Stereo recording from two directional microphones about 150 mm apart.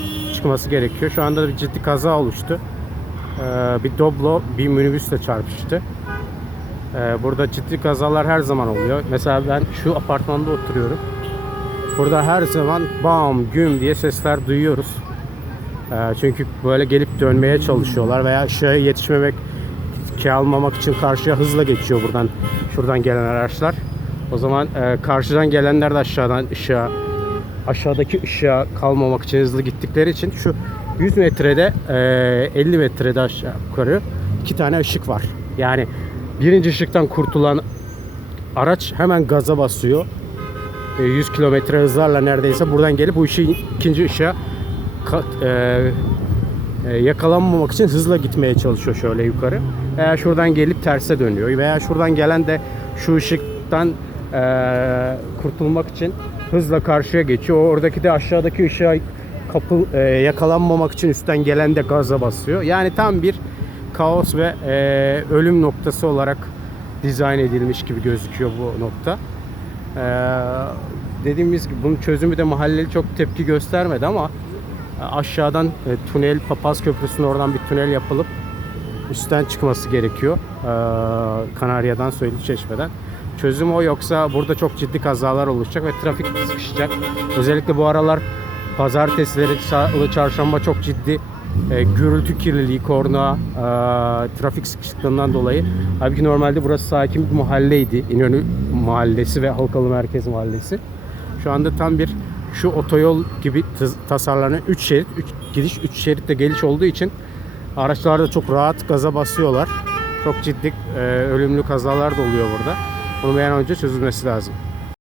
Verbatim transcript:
çıkması gerekiyor. Şu anda bir ciddi kaza oluştu. Ee, bir Doblo bir minibüsle çarpıştı. Ee, burada ciddi kazalar her zaman oluyor. Mesela ben şu apartmanda oturuyorum. Burada her zaman bam güm diye sesler duyuyoruz. Ee, çünkü böyle gelip dönmeye çalışıyorlar veya ışığa yetişmemek, ki almamak için karşıya hızla geçiyor buradan, şuradan gelen araçlar. O zaman e, karşıdan gelenler de aşağıdan ışığa, aşağıdaki ışığa kalmamak için hızlı gittikleri için şu yüz metrede, e, elli metrede aşağı yukarı iki tane ışık var. Yani birinci ışıktan kurtulan araç hemen gaza basıyor. E, yüz kilometre hızlarla neredeyse buradan gelip bu ışığı, ikinci ışığa kat, e, e, yakalanmamak için hızla gitmeye çalışıyor şöyle yukarı. Veya şuradan gelip terse dönüyor. Veya şuradan gelen de şu ışıktan e, kurtulmak için hızla karşıya geçiyor. Oradaki de aşağıdaki ışığa kapı, e, yakalanmamak için üstten gelen de gaza basıyor. Yani tam bir kaos ve e, ölüm noktası olarak dizayn edilmiş gibi gözüküyor bu nokta. E, dediğimiz gibi bunun çözümü de mahalleli çok tepki göstermedi ama aşağıdan e, tünel, Papaz Köprüsü'nün oradan bir tünel yapılıp üstten çıkması gerekiyor. E, Kanarya'dan, Söğütlüçeşme'den. Çözüm o, yoksa burada çok ciddi kazalar oluşacak ve trafik sıkışacak. Özellikle bu aralar pazartesileri, salı, çarşamba çok ciddi e, gürültü kirliliği, korna, e, trafik sıkışıklığından dolayı. Halbuki normalde burası sakin bir mahalleydi. İnönü Mahallesi ve Halkalı Merkez Mahallesi. Şu anda tam bir şu otoyol gibi tasarlanan üç şerit, üç gidiş, üç şerit de geliş olduğu için araçlar da çok rahat gaza basıyorlar. Çok ciddi e, ölümlü kazalar da oluyor burada. Bunu bir an önce çözülmesi lazım.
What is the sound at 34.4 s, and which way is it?
Speech, 30° right (ahead or behind).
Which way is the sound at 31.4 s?
5° right (ahead or behind).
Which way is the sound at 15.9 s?
15° right (ahead or behind).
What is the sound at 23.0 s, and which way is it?
Speech, 5° right (ahead or behind).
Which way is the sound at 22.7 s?
15° right (ahead or behind).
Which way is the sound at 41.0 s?
Centre (ahead or behind).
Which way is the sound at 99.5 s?
15° left (ahead or behind).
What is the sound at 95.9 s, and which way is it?
Speech, centre (ahead or behind).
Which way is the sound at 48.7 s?
5° right (ahead or behind).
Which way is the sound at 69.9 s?
15° right (ahead or behind).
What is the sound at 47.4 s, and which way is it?
Speech, 20° right (ahead or behind).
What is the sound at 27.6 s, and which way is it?
Speech, 10° left (ahead or behind).